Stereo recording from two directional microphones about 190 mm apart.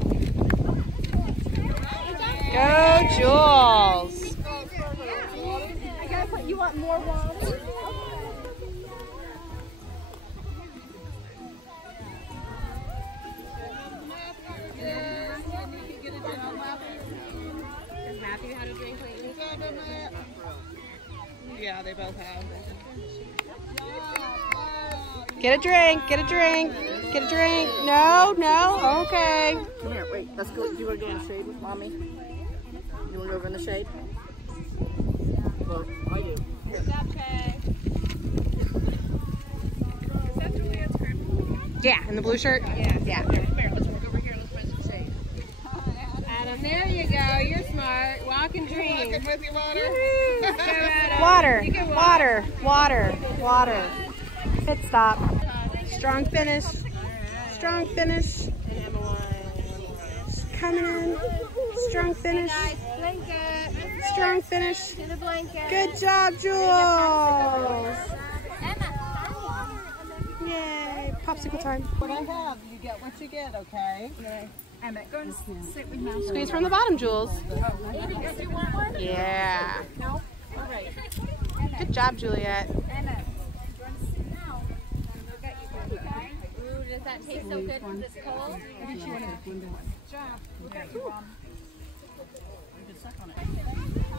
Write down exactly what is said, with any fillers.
Go, Jules. I gotta put, you want more water? Does Matthew have a drink lately? Yeah, they both have. Get a drink, get a drink, get a drink. No, no, okay. Come here, wait, let's go. Do you want to go in the shade with Mommy? You want to go over in the shade? Well, I do. Good job, Shay. Is that Juliet's grandma? Yeah, in the blue shirt? Yeah. Yeah. Here, come here, let's walk over here, let's find some shade. Adam, there you go, you're smart. Walk and dream. Walking with your water. Water, you water, water, water. Pit stop. Strong finish. Strong finish. Coming in. Strong finish. Strong finish. Good job, Jules. Yay. Popsicle time. What I have, you get what you get, okay? Yeah. Emma, go and sit with Mom. Squeeze from the bottom, Jules. Oh, you want one? Yeah. No? All right. Good job, Juliet. Emma. Ooh, does that taste so good because it's cold? I think she wanted a good job. Look at you, Mom. You can suck on it.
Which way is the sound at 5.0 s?
55° left (ahead or behind).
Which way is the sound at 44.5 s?
20° right (ahead or behind).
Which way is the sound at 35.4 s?
20° right (ahead or behind).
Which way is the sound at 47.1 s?
60° left (ahead or behind).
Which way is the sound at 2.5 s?
5° left (ahead or behind).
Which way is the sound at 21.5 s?
60° left (ahead or behind).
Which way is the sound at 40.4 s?
55° left (ahead or behind).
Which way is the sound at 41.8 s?
15° left (ahead or behind).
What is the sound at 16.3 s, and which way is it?
Chatter, 60° left (ahead or behind).